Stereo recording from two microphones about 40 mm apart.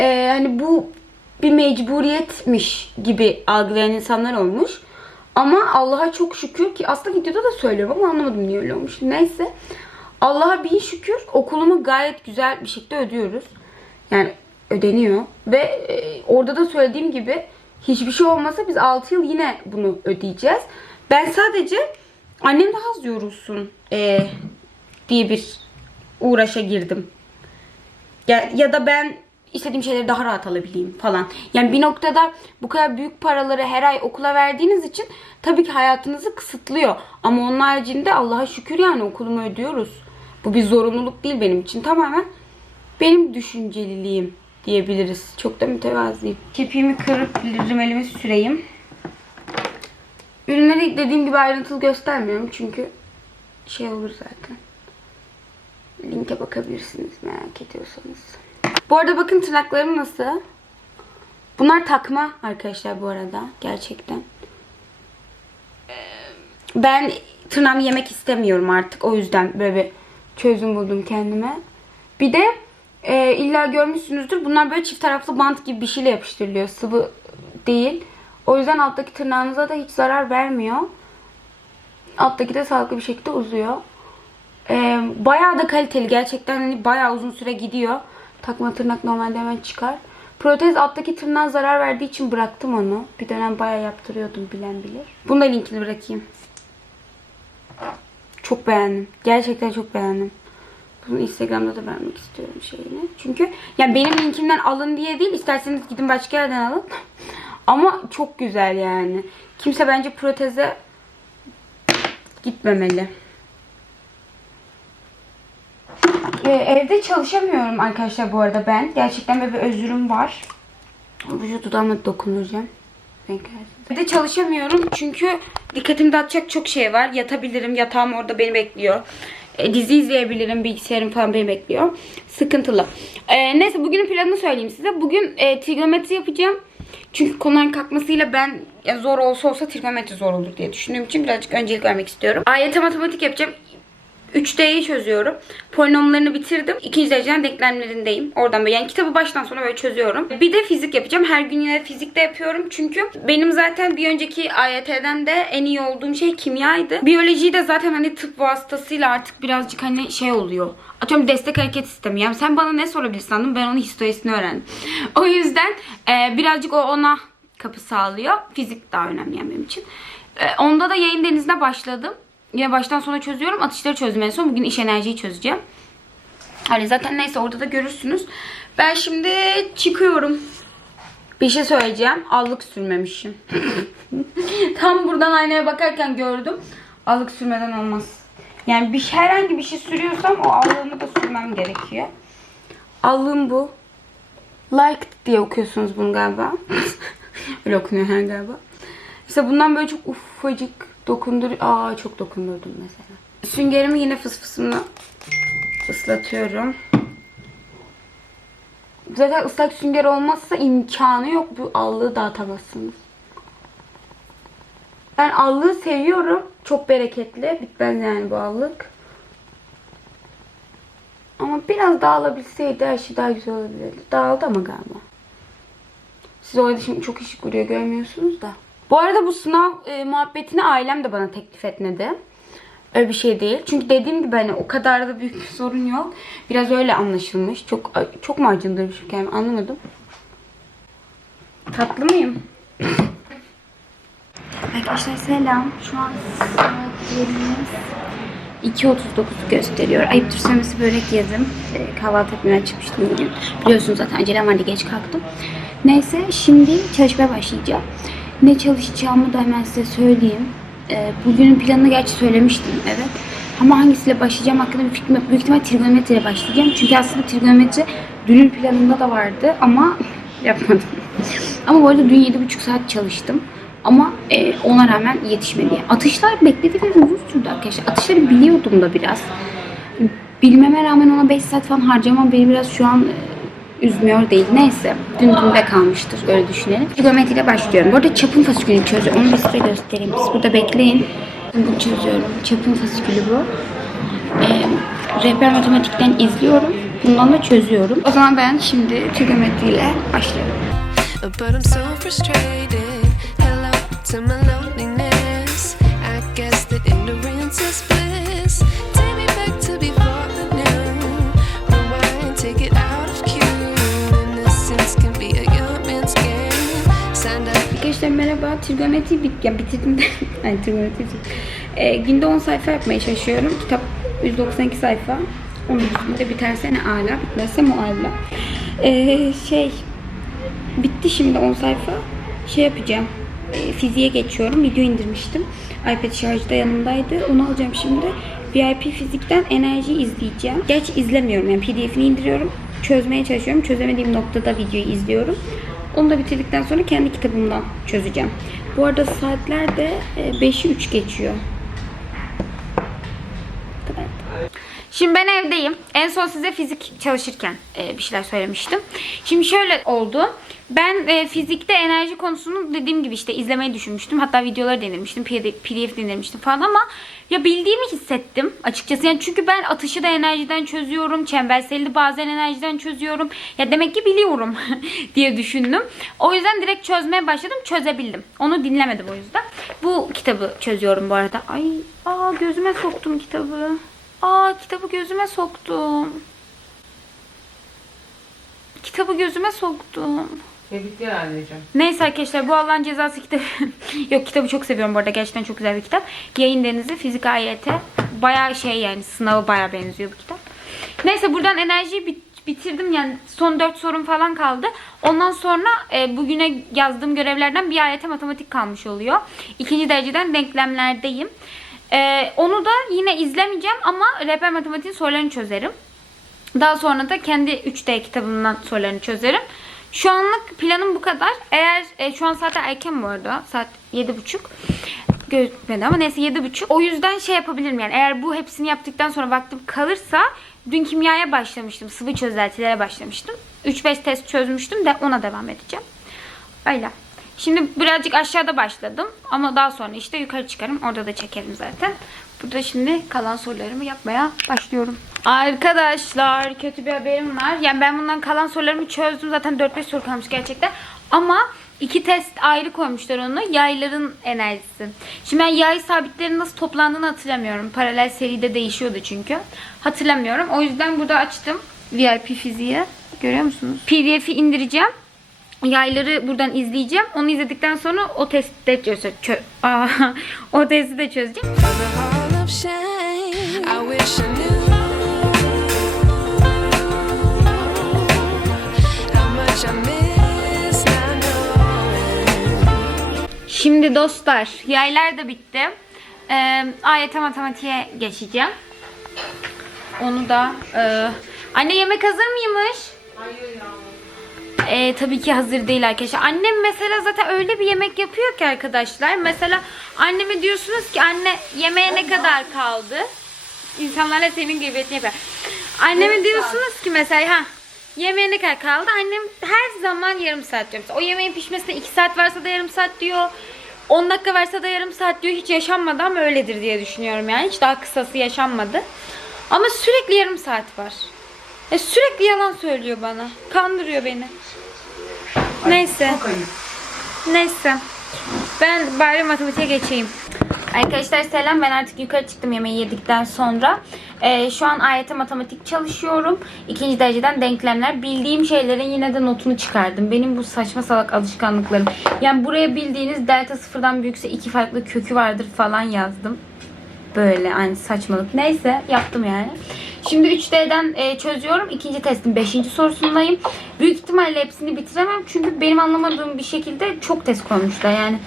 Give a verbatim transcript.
e, hani bu bir mecburiyetmiş gibi algılayan insanlar olmuş. Ama Allah'a çok şükür ki aslında videoda da söylüyorum ama anlamadım niye öyle olmuş. Neyse. Allah'a bin şükür okulumu gayet güzel bir şekilde ödüyoruz. Yani ödeniyor. Ve e, orada da söylediğim gibi hiçbir şey olmasa biz altı yıl yine bunu ödeyeceğiz. Ben sadece annem daha az yorulsun e, diye bir uğraşa girdim. Ya, ya da ben istediğim şeyleri daha rahat alabileyim falan. Yani bir noktada bu kadar büyük paraları her ay okula verdiğiniz için tabii ki hayatınızı kısıtlıyor. Ama onun haricinde Allah'a şükür yani okulumu ödüyoruz. Bu bir zorunluluk değil benim için. Tamamen benim düşünceliliğim diyebiliriz. Çok da mütevazıyım. Kepiğimi kırıp rimelimi süreyim. Ürünleri dediğim gibi ayrıntılı göstermiyorum. Çünkü şey olur zaten. Linke bakabilirsiniz merak ediyorsanız. Bu arada bakın tırnaklarım nasıl. Bunlar takma arkadaşlar bu arada. Gerçekten. Ben tırnağımı yemek istemiyorum artık. O yüzden böyle bir çözüm buldum kendime. Bir de e, illa görmüşsünüzdür. Bunlar böyle çift taraflı bant gibi bir şeyle yapıştırılıyor. Sıvı değil. O yüzden alttaki tırnağınıza da hiç zarar vermiyor. Alttaki de sağlıklı bir şekilde uzuyor. E, bayağı da kaliteli. Gerçekten hani bayağı uzun süre gidiyor. Takma tırnak normalde hemen çıkar. Protez alttaki tırnağa zarar verdiği için bıraktım onu. Bir dönem bayağı yaptırıyordum bilen bilir. Bunu da linkini bırakayım. Çok beğendim. Gerçekten çok beğendim. Bunu Instagram'da da vermek istiyorum şeyini. Çünkü yani benim linkimden alın diye değil. İsterseniz gidin başka yerden alın. Ama çok güzel yani. Kimse bence proteze gitmemeli. Ee, evde çalışamıyorum arkadaşlar bu arada ben. Gerçekten böyle bir özürüm var. Şu dudağımla dokunacağım. Evde çalışamıyorum çünkü dikkatimi dağıtacak çok şey var. Yatabilirim. Yatağım orada beni bekliyor. E, dizi izleyebilirim. Bilgisayarım falan beni bekliyor. Sıkıntılı. E, neyse bugünün planını söyleyeyim size. Bugün e, trigonometri yapacağım. Çünkü konuların kalkmasıyla ben ya zor olsa olsa trigonometri zor olur diye düşündüğüm için birazcık öncelik vermek istiyorum. A Y T matematik yapacağım. üç D'yi çözüyorum. Polinomlarını bitirdim. İkinci dereceden denklemlerindeyim. Oradan böyle yani kitabı baştan sona böyle çözüyorum. Bir de fizik yapacağım. Her gün yine fizik de yapıyorum. Çünkü benim zaten bir önceki A Y T'den de en iyi olduğum şey kimyaydı. Biyolojiyi de zaten hani tıp vasıtasıyla artık birazcık hani şey oluyor. Atıyorum destek hareket sistemi. Yani sen bana ne sorabilirsin sandım. Ben onun historisini öğrendim. O yüzden e, birazcık o ona kapı sağlıyor. Fizik daha önemli yani benim için. E, onda da yayın denizine başladım. Yine baştan sona çözüyorum. Atışları çözdüm en son. Bugün iş enerjiyi çözeceğim. Hani zaten neyse orada da görürsünüz. Ben şimdi çıkıyorum. Bir şey söyleyeceğim. Allık sürmemişim. Tam buradan aynaya bakarken gördüm. Allık sürmeden olmaz. Yani bir herhangi bir şey sürüyorsam o allığımı da sürmem gerekiyor. Allığım bu. Like diye okuyorsunuz bunu galiba. Öyle okunuyor her galiba. İşte bundan böyle çok ufacık dokundur. Aa çok dokundurdum mesela. Süngerimi yine fıs fısımla ıslatıyorum. Zaten ıslak sünger olmazsa imkanı yok. Bu allığı dağıtamazsınız. Ben allığı seviyorum. Çok bereketli. Bitmez yani bu allık. Ama biraz dağılabilseydi her şey daha güzel olabilirdi. Dağıldı ama galiba. Siz orada şimdi çok ışık vuruyor görmüyorsunuz da. Bu arada bu sınav e, muhabbetini ailem de bana teklif etmedi. Öyle bir şey değil. Çünkü dediğim gibi hani o kadar da büyük bir sorun yok. Biraz öyle anlaşılmış. Çok çok mu acındırmışım kendimi anlamadım. Tatlı mıyım? Arkadaşlar selam. Şu an saatlerimiz iki otuz dokuz gösteriyor. Ayıptır söylemesi börek yedim. E, kahvaltı etmeden çıkmıştım bugün. Biliyorsunuz zaten acelem vardı geç kalktım. Neyse şimdi çalışmaya başlayacağım. Ne çalışacağımı da hemen size söyleyeyim. Ee, bugünün planını gerçi söylemiştim evet. Ama hangisiyle başlayacağım hakkında bir fikrim yok. Büyük ihtimal trigonometri ile başlayacağım. Çünkü aslında trigonometri dünün planında da vardı ama yapmadım. Ama bu arada dün yedi buçuk saat çalıştım. Ama e, ona rağmen yetişmedi. Atışlar beklediğim uzun sürdü arkadaşlar. Atışları biliyordum da biraz. Bilmeme rağmen ona beş saat falan harcamam beni biraz şu an üzmüyor değil. Neyse. Dün dünde kalmıştır. Öyle düşünelim. Trigonometriyle başlıyorum. Bu arada çapın fasikülünü çözüyorum. Onu da size göstereyim. Siz burada bekleyin. Bunu çözüyorum. Çapın fasikülü bu. Ee, rehber matematikten izliyorum. Bundan da çözüyorum. O zaman ben şimdi trigonometriyle başlıyorum. Arkadaşlar merhaba. Trigonometri bit ya bitirdim de. Yani trigonometri. Ee, günde on sayfa yapmaya çalışıyorum. Kitap yüz doksan iki sayfa. Onun üstünde biterse ne ala, bitmezse mualla. Ee, şey bitti şimdi on sayfa. Şey yapacağım. E, fiziğe geçiyorum. Video indirmiştim. iPad şarjda yanımdaydı. Onu alacağım şimdi. V I P fizikten enerji izleyeceğim. Gerçi izlemiyorum. Yani P D F'ini indiriyorum. Çözmeye çalışıyorum. Çözemediğim noktada videoyu izliyorum. Onu da bitirdikten sonra kendi kitabımdan çözeceğim. Bu arada saatler de beşi üç geçiyor. Şimdi ben evdeyim. En son size fizik çalışırken bir şeyler söylemiştim. Şimdi şöyle oldu. Ben fizikte enerji konusunu dediğim gibi işte izlemeyi düşünmüştüm. Hatta videoları denemiştim. P D F denemiştim falan ama ya bildiğimi hissettim açıkçası. Yani çünkü ben atışı da enerjiden çözüyorum. Çemberseli de bazen enerjiden çözüyorum. Ya demek ki biliyorum diye düşündüm. O yüzden direkt çözmeye başladım. Çözebildim. Onu dinlemedim o yüzden. Bu kitabı çözüyorum bu arada. Ay, aa gözüme soktum kitabı. Aa kitabı gözüme soktum. Kitabı gözüme soktum. Tebrikler anneciğim. Neyse arkadaşlar bu Allah'ın cezası kitabı. Yok kitabı çok seviyorum bu arada. Gerçekten çok güzel bir kitap. Yayın Denizi Fizik A Y T. Bayağı şey yani sınavı bayağı benziyor bu kitap. Neyse buradan enerjiyi bit bitirdim. Yani son dört sorum falan kaldı. Ondan sonra e, bugüne yazdığım görevlerden bir A Y T matematik kalmış oluyor. İkinci dereceden denklemlerdeyim. Ee, onu da yine izlemeyeceğim ama rehber matematiğin sorularını çözerim. Daha sonra da kendi üç D kitabımdan sorularını çözerim. Şu anlık planım bu kadar. Eğer e, şu an zaten erken bu arada. Saat yedi buçuk. Gözükmedi ama neyse yedi buçuk. O yüzden şey yapabilirim yani. Eğer bu hepsini yaptıktan sonra vaktim kalırsa dün kimyaya başlamıştım. Sıvı çözeltilere başlamıştım. üç beş test çözmüştüm de ona devam edeceğim. Öyle. Şimdi birazcık aşağıda başladım. Ama daha sonra işte yukarı çıkarım. Orada da çekerim zaten. Burada şimdi kalan sorularımı yapmaya başlıyorum. Arkadaşlar kötü bir haberim var. Yani ben bundan kalan sorularımı çözdüm. Zaten dört beş soru kalmış gerçekten. Ama iki test ayrı koymuşlar onu. Yayların enerjisi. Şimdi ben yay sabitlerin nasıl toplandığını hatırlamıyorum. Paralel seride değişiyordu çünkü. Hatırlamıyorum. O yüzden burada açtım V I P fiziği. Görüyor musunuz? P D F'i indireceğim. Yayları buradan izleyeceğim. Onu izledikten sonra o testi de çözeceğim. Çö o testi de çözeceğim. Şimdi dostlar, yaylar da bitti. Ee, A Y T matematiğe geçeceğim. Onu da e... anne yemek hazır mıymış? Hayır ya. Ee, tabii ki hazır değil arkadaşlar. Annem mesela zaten öyle bir yemek yapıyor ki arkadaşlar. Mesela anneme diyorsunuz ki anne yemeğe ne kadar kaldı? İnsanlarla senin gıybetini yapıyor. Anneme diyorsunuz ki mesela ha yemeğe ne kadar kaldı? Annem her zaman yarım saat diyor. O yemeğin pişmesine iki saat varsa da yarım saat diyor. on dakika varsa da yarım saat diyor. Hiç yaşanmadı ama öyledir diye düşünüyorum yani. Hiç daha kısası yaşanmadı. Ama sürekli yarım saat var. E sürekli yalan söylüyor bana. Kandırıyor beni. Ay, neyse. Neyse. Ben bari matematiğe geçeyim. Arkadaşlar selam. Ben artık yukarı çıktım yemeği yedikten sonra. Ee, şu an A Y T matematik çalışıyorum. İkinci dereceden denklemler. Bildiğim şeylerin yine de notunu çıkardım. Benim bu saçma salak alışkanlıklarım. Yani buraya bildiğiniz delta sıfırdan büyükse iki farklı kökü vardır falan yazdım. Böyle aynı saçmalık. Neyse yaptım yani. Şimdi üç D'den e, çözüyorum. İkinci testin beşinci sorusundayım. Büyük ihtimalle hepsini bitiremem. Çünkü benim anlamadığım bir şekilde çok test koymuşlar. Yani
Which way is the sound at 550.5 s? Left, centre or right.
Centre.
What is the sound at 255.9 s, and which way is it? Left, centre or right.
A woman's voice, centre.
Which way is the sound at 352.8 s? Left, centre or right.
Left.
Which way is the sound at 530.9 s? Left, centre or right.
Centre.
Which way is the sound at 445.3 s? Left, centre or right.
Centre.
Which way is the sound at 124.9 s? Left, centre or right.
Centre.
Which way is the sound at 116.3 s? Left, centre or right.
Left.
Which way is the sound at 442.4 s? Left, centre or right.
Centre.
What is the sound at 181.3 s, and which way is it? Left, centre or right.
Speech, centre.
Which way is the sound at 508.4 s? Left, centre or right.
Centre.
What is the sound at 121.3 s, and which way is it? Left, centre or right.
Speech, left.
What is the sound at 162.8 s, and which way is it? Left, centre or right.
Speech, centre.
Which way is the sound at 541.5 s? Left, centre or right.
Right.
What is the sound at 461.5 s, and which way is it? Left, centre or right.
A woman's voice, centre.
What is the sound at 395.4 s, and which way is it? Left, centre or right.
A woman's voice, centre.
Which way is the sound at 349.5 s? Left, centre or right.
Centre.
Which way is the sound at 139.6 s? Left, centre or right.
Centre.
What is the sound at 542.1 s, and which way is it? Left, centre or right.
Speech, centre.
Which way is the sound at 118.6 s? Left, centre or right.
Centre.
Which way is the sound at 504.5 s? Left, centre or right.
Centre.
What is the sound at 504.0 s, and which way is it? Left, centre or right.
A woman's voice, centre.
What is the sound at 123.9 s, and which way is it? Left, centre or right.
A woman's voice, left.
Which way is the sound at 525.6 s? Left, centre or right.
Centre.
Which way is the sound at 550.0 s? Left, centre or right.
Centre.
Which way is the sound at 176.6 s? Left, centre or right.
Centre.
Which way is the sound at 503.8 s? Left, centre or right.
Right.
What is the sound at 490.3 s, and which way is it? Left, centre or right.
A woman's voice, centre.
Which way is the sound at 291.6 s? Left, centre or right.
Centre.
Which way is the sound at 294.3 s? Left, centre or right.
Centre.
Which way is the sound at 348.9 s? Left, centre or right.
Centre.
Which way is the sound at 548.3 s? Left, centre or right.
Centre.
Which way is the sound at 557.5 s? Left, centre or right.
Centre.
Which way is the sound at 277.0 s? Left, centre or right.
Centre.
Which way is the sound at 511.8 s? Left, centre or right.
Centre.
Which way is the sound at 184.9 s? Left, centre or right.
Centre.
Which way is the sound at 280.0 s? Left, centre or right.
Centre.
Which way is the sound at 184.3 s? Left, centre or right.
Left.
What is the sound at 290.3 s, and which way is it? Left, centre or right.
A woman's voice, centre.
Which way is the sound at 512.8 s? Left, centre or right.
Centre.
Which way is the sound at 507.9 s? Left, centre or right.
Centre.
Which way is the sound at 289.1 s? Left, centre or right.
Left.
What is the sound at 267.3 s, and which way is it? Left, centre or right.
A woman's voice, centre.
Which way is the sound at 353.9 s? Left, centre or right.
Centre.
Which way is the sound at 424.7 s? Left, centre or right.
Centre.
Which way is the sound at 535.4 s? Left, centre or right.
Centre.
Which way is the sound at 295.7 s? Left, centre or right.
Centre.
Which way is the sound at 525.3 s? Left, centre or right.
Centre.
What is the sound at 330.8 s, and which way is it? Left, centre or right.
A woman's voice, centre.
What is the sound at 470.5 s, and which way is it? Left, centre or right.
Music, centre.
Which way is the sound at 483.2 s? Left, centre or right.
Centre.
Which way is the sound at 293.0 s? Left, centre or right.
Centre.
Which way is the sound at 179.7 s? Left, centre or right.
Centre.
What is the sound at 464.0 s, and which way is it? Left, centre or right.
A woman's voice, centre.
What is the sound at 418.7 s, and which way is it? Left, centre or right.
A woman's voice, centre.